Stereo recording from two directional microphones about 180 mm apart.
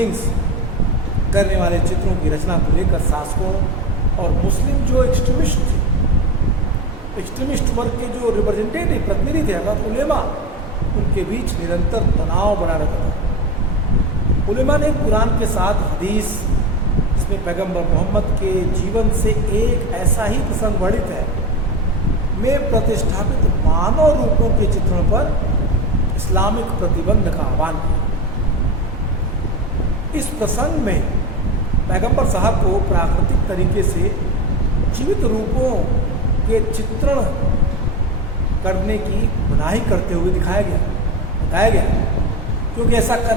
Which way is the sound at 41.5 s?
10° right (ahead or behind).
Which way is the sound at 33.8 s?
10° right (ahead or behind).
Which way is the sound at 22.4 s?
15° right (ahead or behind).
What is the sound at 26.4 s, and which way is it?
Speech, 10° right (ahead or behind).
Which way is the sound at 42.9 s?
15° right (ahead or behind).